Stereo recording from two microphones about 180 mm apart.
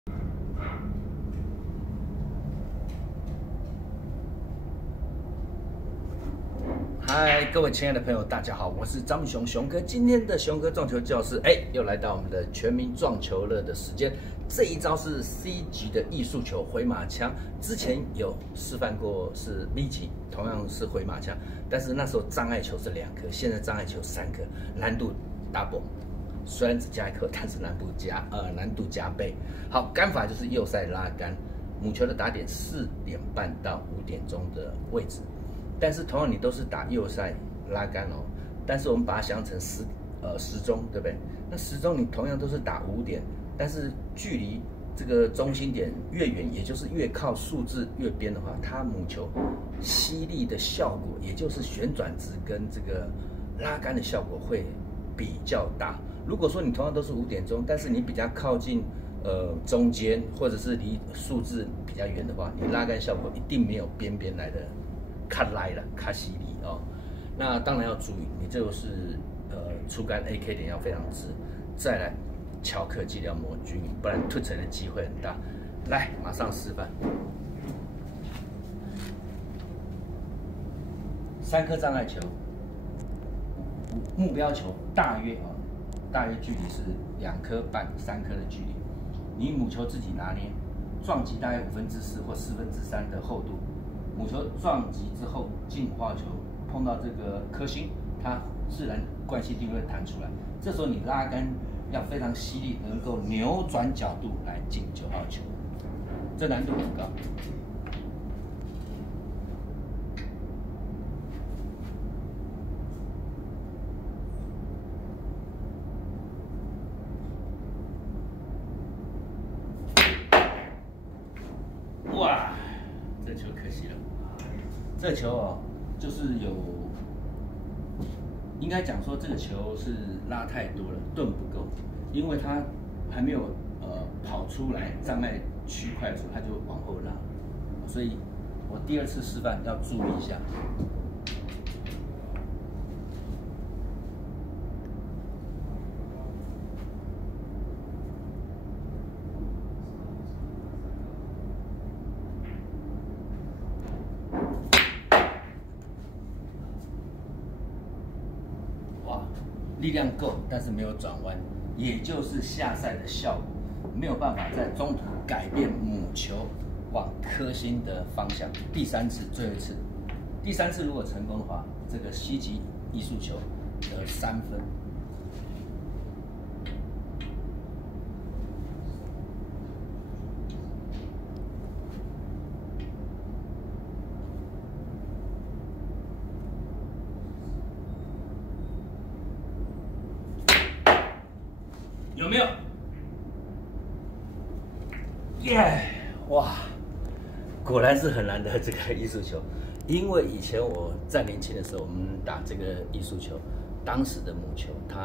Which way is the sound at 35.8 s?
15° right (ahead or behind).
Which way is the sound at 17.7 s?
15° right (ahead or behind).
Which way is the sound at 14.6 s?
20° right (ahead or behind).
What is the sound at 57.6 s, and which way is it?
Speech, 15° right (ahead or behind).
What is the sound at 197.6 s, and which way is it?
A man's voice, 10° left (ahead or behind).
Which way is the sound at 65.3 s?
10° right (ahead or behind).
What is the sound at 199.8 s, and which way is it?
A man's voice, 15° left (ahead or behind).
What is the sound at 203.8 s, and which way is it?
Speech, 5° left (ahead or behind).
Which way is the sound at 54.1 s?
10° right (ahead or behind).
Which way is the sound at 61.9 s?
15° right (ahead or behind).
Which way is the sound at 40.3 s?
15° right (ahead or behind).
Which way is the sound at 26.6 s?
15° right (ahead or behind).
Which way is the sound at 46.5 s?
15° right (ahead or behind).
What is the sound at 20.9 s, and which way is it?
Speech, 15° right (ahead or behind).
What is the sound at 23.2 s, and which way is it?
Speech, 20° right (ahead or behind).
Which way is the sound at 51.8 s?
15° right (ahead or behind).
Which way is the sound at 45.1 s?
15° right (ahead or behind).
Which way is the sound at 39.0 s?
15° right (ahead or behind).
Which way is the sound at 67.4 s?
25° right (ahead or behind).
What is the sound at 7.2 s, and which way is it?
Speech, 15° right (ahead or behind).